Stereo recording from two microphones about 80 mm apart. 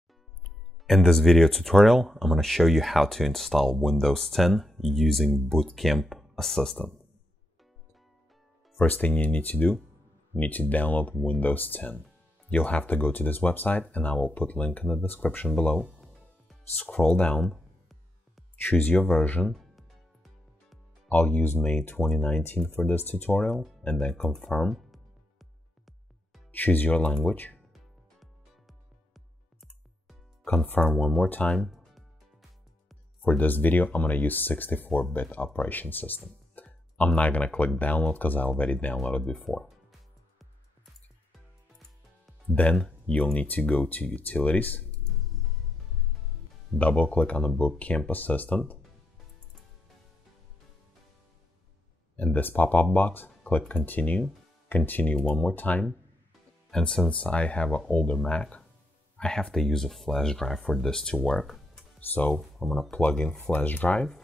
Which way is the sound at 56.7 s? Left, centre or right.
Centre.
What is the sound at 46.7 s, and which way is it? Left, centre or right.
Speech, centre.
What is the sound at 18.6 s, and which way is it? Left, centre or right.
Speech, left.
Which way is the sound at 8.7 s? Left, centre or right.
Centre.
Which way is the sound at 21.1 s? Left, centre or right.
Centre.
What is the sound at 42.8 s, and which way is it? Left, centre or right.
Speech, centre.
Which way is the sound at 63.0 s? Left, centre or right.
Centre.